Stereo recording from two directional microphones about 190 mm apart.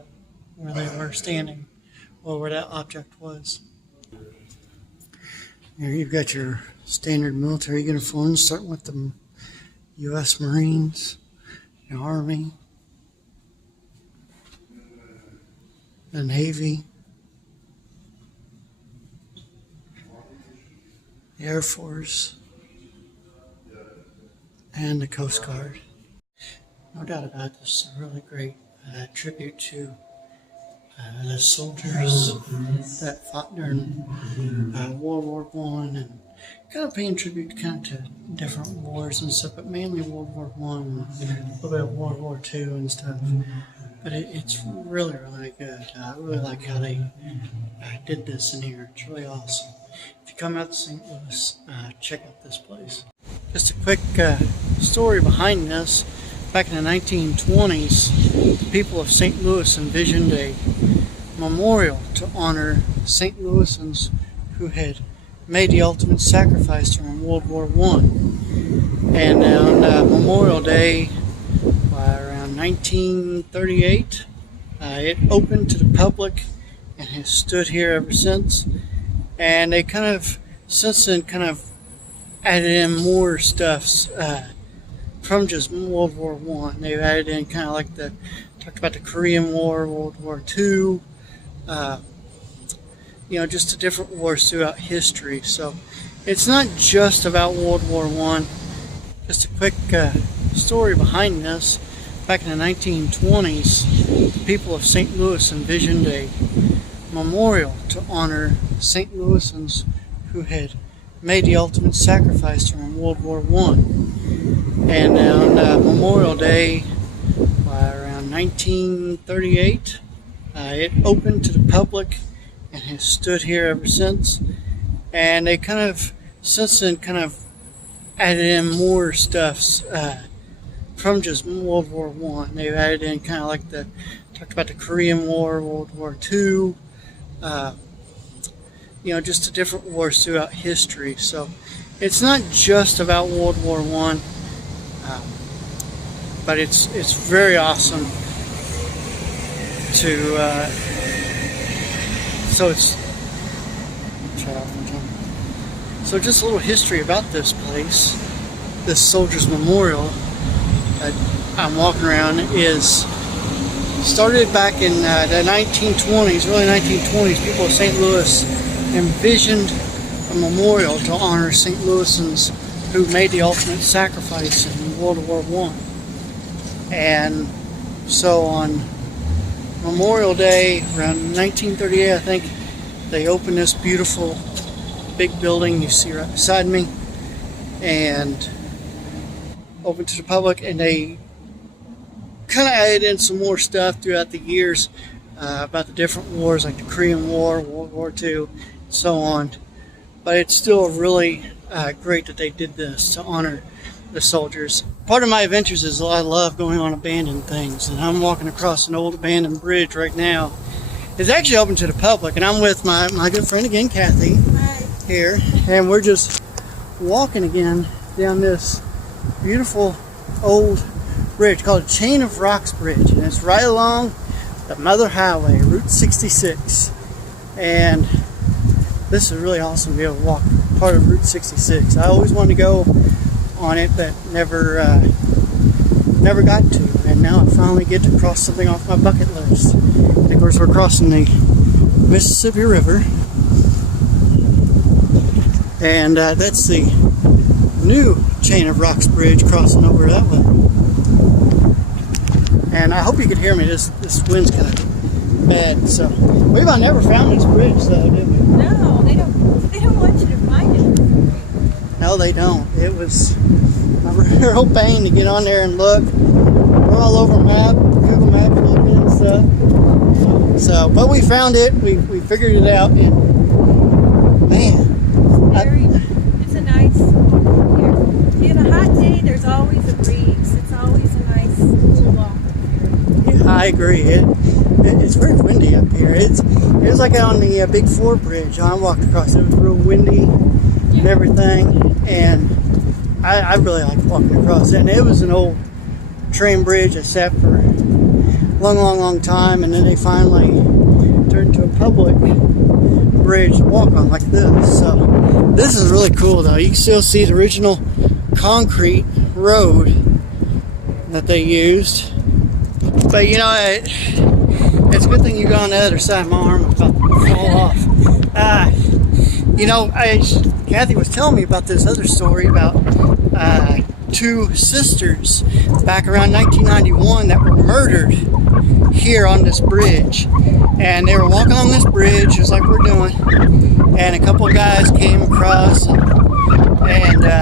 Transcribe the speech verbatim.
where they were standing, or where that object was. Here you've got your standard military uniforms, starting with the U S Marines, the Army, the Navy, the Air Force, and the Coast Guard. No doubt about it, this is a really great uh, tribute to uh, the soldiers that fought during uh, World War One, and kind of paying tribute kind of to different wars and stuff, but mainly World War One, a little bit of World War Two and stuff. But it, it's really, really good. Uh, I really like how they uh, did this in here. It's really awesome. If you come out to Saint Louis, uh, check out this place. Just a quick uh, story behind this. Back in the nineteen twenties, the people of Saint Louis envisioned a memorial to honor Saint Louisans who had made the ultimate sacrifice during World War One. And on uh, Memorial Day, uh, around nineteen thirty-eight, uh, it opened to the public and has stood here ever since. And they kind of, since then, kind of added in more stuff uh, from just World War One. They've added in kind of like the, talked about the Korean War, World War Two, uh, you know, just the different wars throughout history. So it's not just about World War One. Just a quick uh, story behind this. Back in the nineteen twenties, the people of Saint Louis envisioned a memorial to honor Saint Louisans who had made the ultimate sacrifice during World War One. And on uh, Memorial Day, uh, around nineteen thirty-eight, uh, it opened to the public and has stood here ever since. And they kind of, since then, kind of added in more stuff uh, from just World War One. They've added in kind of like the, talked about the Korean War, World War Two, uh, you know, just the different wars throughout history. So it's not just about World War One, um, but it's it's very awesome to. Uh, so it's. Shut off one time. So just a little history about this place. This Soldiers Memorial that I'm walking around is. Started back in uh, the nineteen twenties, early nineteen twenties, people of Saint Louis envisioned a memorial to honor Saint Louisans who made the ultimate sacrifice in World War One. And so on Memorial Day, around nineteen thirty-eight, I think, they opened this beautiful big building you see right beside me. and open to the public, and they kind of added in some more stuff throughout the years uh, about the different wars, like the Korean War, World War Two, and so on. But it's still really uh, great that they did this to honor the soldiers. Part of my adventures is I love going on abandoned things, and I'm walking across an old abandoned bridge right now. It's actually open to the public, and I'm with my, my good friend again, Kathy, Hi. here, and we're just walking again down this beautiful old bridge called a Chain of Rocks Bridge, and it's right along the Mother Highway, Route sixty-six. And this is really awesome to be able to walk part of Route sixty-six. I always wanted to go on it, but never uh, never got to, and now I finally get to cross something off my bucket list. And of course we're crossing the Mississippi River, and uh, that's the new Chain of Rocks Bridge crossing over that way. And I hope you could hear me. This this wind's kind of bad. So we about never found this bridge, though, did we? No, they don't. They don't want you to find it. No, they don't. It was a real pain to get on there and look. We're all over map, Google Maps, looking and stuff. So, but we found it. We we figured it out, and man, very, I, it's a nice walk here. If you have a hot day, there's always a breeze. It's always a nice cool walk up here. Yeah, I agree. It, it it's very windy up here. It's it was like on the uh, Big Four Bridge. I walked across. It was real windy and everything, and I, I really liked walking across it. And it was an old train bridge that sat for a long, long, long time, and then they finally turned to a public bridge to walk on like this. So this is really cool, though. You can still see the original concrete road that they used. But you know, it, it's a good thing you go on the other side. My arm was about to fall off. Uh, you know, I, Kathy was telling me about this other story about uh, two sisters back around nineteen ninety-one that were murdered here on this bridge. And they were walking on this bridge just like we're doing, and a couple of guys came across and, and uh,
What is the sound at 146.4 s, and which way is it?
Speech, 10° left (ahead or behind).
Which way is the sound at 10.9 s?
20° left (ahead or behind).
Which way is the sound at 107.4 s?
10° left (ahead or behind).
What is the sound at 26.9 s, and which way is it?
Speech, 5° left (ahead or behind).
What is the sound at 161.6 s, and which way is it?
Speech, 10° left (ahead or behind).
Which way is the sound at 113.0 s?
Centre (ahead or behind).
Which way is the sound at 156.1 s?
5° left (ahead or behind).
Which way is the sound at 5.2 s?
15° left (ahead or behind).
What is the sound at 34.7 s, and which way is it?
Speech, 5° left (ahead or behind).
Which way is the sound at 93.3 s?
10° left (ahead or behind).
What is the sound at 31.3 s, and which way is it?
Speech, 5° left (ahead or behind).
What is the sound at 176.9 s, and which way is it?
Speech, 15° left (ahead or behind).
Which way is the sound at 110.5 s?
Centre (ahead or behind).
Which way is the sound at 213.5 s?
30° left (ahead or behind).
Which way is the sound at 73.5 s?
Centre (ahead or behind).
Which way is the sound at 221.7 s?
20° left (ahead or behind).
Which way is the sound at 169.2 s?
10° left (ahead or behind).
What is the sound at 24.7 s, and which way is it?
Speech, 15° left (ahead or behind).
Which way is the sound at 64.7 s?
Centre (ahead or behind).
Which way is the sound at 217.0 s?
30° left (ahead or behind).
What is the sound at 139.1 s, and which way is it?
Speech, 10° left (ahead or behind).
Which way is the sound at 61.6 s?
10° left (ahead or behind).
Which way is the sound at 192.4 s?
15° left (ahead or behind).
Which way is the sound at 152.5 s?
10° left (ahead or behind).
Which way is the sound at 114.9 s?
Centre (ahead or behind).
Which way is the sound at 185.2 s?
Centre (ahead or behind).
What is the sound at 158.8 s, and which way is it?
Speech, 20° left (ahead or behind).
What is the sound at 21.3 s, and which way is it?
Speech, 20° left (ahead or behind).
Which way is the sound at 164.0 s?
20° left (ahead or behind).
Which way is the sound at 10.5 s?
20° left (ahead or behind).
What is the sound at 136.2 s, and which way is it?
Speech, 15° left (ahead or behind).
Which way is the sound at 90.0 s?
5° left (ahead or behind).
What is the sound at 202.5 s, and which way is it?
Speech, 10° left (ahead or behind).